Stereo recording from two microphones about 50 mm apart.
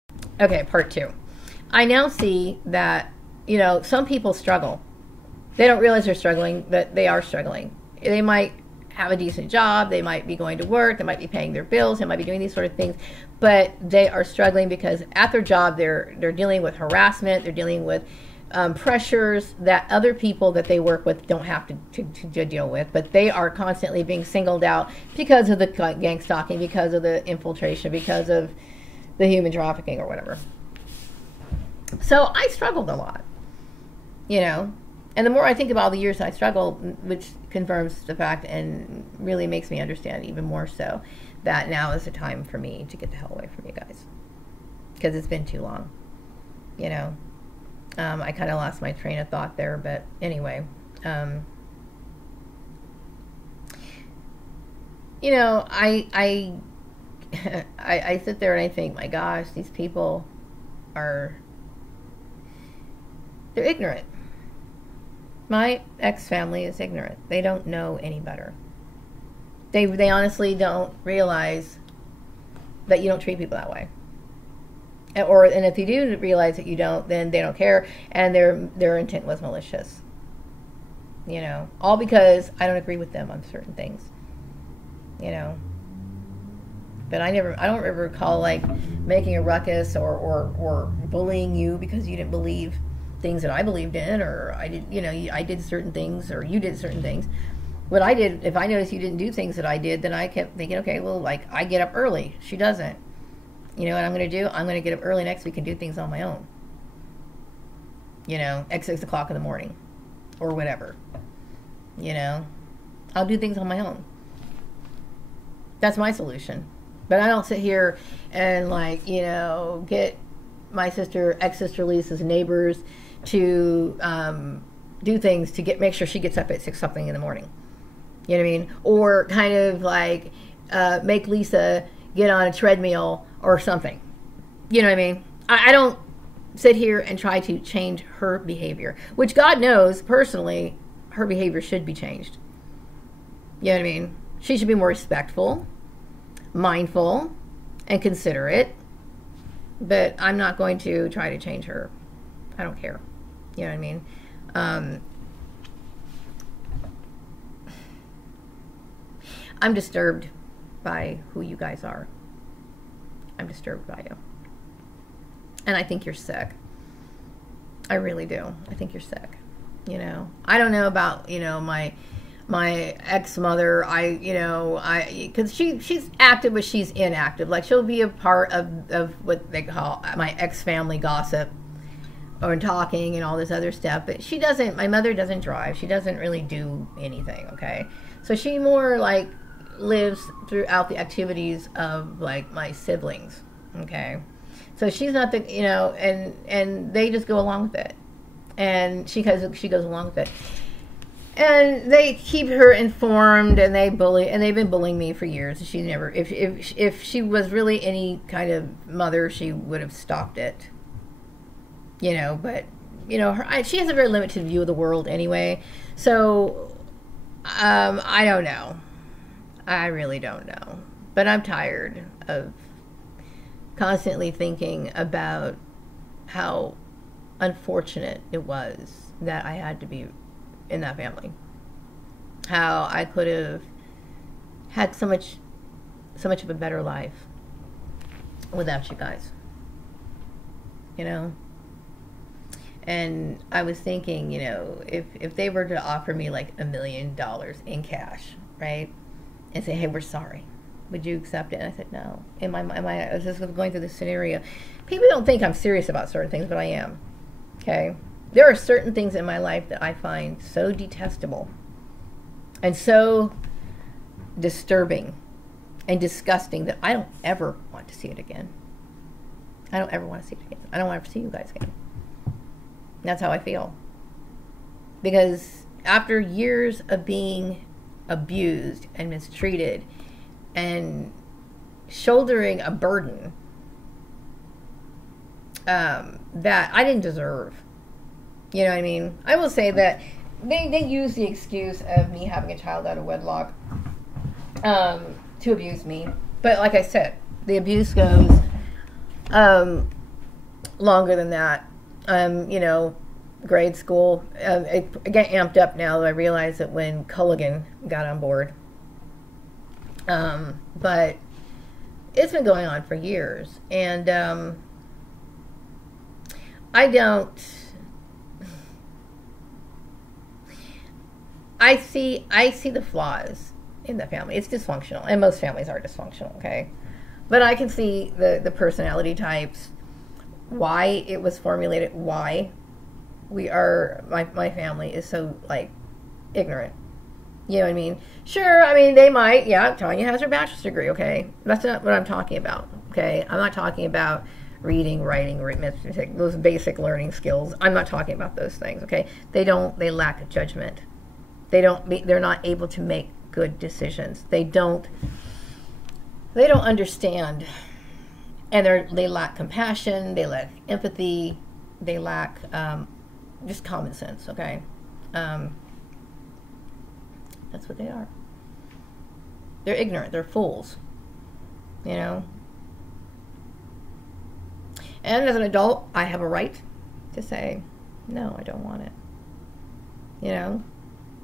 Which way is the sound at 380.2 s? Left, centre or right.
Centre.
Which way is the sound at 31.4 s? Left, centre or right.
Centre.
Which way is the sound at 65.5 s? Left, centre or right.
Centre.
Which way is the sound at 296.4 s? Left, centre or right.
Centre.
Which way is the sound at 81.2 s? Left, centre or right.
Centre.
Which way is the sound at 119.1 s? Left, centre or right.
Centre.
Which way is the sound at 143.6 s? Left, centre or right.
Centre.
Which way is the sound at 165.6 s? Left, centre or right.
Centre.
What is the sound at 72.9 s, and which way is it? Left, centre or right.
Speech, centre.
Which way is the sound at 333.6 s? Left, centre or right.
Centre.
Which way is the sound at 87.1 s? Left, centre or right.
Centre.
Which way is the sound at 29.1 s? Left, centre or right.
Centre.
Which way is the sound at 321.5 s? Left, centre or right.
Centre.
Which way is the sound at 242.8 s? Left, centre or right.
Centre.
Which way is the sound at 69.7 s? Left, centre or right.
Centre.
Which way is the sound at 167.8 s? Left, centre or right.
Centre.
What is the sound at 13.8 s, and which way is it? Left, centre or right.
Speech, centre.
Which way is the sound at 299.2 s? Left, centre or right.
Centre.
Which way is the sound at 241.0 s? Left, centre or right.
Centre.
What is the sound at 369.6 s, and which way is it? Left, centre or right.
Speech, centre.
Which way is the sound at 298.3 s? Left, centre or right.
Centre.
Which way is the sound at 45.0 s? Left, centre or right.
Centre.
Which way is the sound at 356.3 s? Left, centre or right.
Centre.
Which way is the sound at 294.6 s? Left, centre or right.
Centre.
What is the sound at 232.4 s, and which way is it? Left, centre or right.
Speech, centre.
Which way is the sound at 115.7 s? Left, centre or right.
Centre.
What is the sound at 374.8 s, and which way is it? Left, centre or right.
Speech, centre.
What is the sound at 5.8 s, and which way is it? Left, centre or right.
Speech, centre.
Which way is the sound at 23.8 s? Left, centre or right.
Centre.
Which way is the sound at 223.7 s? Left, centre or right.
Centre.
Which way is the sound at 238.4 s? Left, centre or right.
Centre.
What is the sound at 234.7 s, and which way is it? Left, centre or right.
Speech, centre.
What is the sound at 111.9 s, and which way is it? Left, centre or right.
A woman's voice, centre.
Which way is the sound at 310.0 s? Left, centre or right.
Centre.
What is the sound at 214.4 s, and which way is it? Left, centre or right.
Speech, centre.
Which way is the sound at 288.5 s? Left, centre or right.
Centre.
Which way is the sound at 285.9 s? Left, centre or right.
Centre.